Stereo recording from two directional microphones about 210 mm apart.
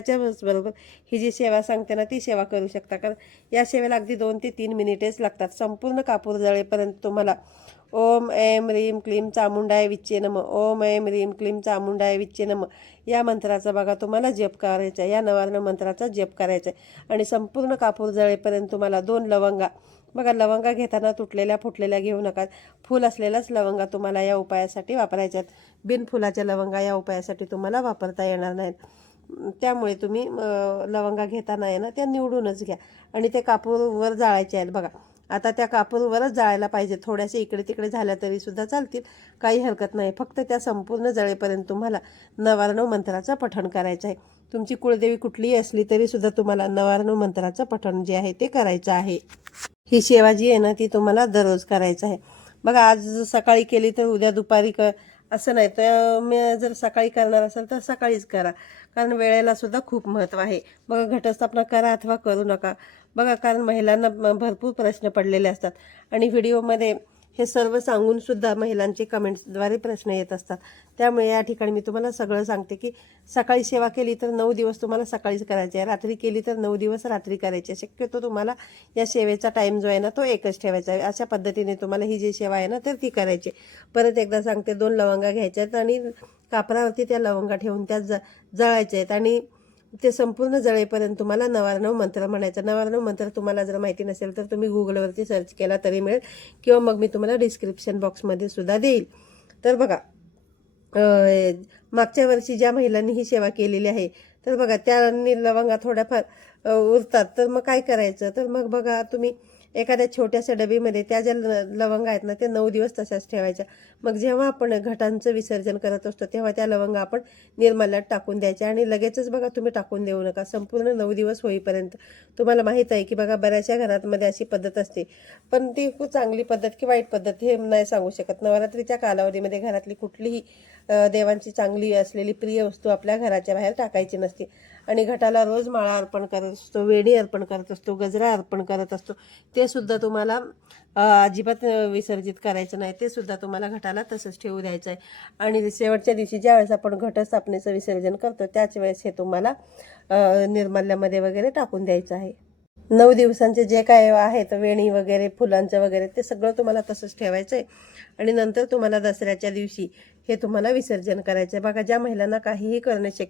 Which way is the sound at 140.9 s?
30° left (ahead or behind).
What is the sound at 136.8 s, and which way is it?
Speech, 15° left (ahead or behind).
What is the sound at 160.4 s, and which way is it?
A woman's voice, 15° left (ahead or behind).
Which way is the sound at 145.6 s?
10° left (ahead or behind).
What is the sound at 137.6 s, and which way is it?
A woman's voice, 30° left (ahead or behind).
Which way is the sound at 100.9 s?
20° left (ahead or behind).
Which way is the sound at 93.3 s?
10° left (ahead or behind).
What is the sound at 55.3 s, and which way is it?
Speech, 40° left (ahead or behind).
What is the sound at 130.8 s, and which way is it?
A woman's voice, 20° left (ahead or behind).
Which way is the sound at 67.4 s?
10° left (ahead or behind).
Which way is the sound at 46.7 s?
20° left (ahead or behind).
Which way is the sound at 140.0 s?
15° left (ahead or behind).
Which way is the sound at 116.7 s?
15° left (ahead or behind).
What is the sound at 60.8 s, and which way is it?
Speech, 35° left (ahead or behind).